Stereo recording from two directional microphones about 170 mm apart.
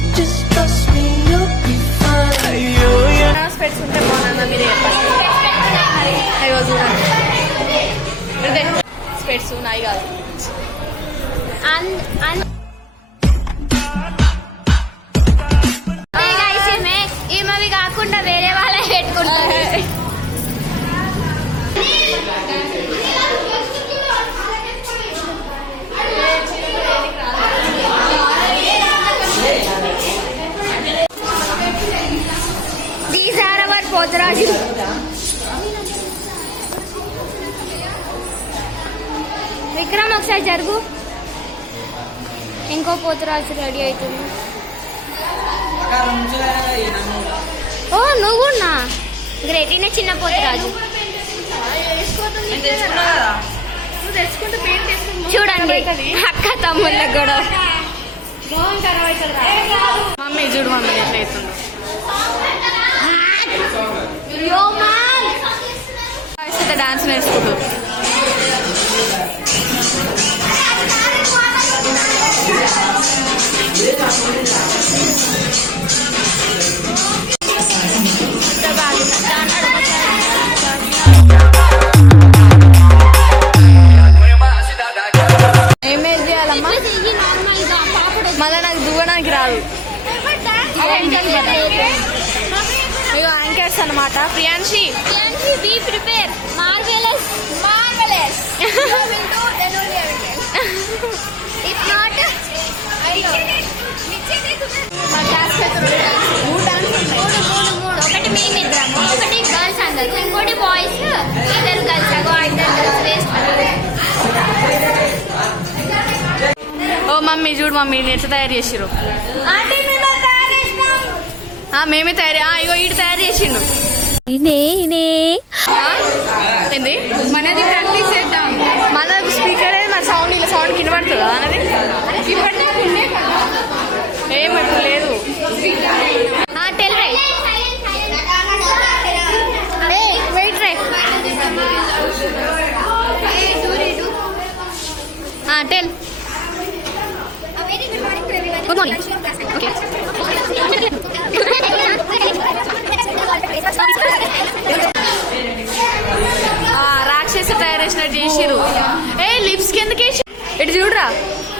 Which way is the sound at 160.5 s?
5° right (ahead or behind).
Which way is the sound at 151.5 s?
60° right (ahead or behind).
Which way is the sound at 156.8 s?
10° left (ahead or behind).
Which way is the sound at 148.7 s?
10° left (ahead or behind).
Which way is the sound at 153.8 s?
10° left (ahead or behind).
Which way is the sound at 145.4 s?
Centre (ahead or behind).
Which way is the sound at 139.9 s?
20° right (ahead or behind).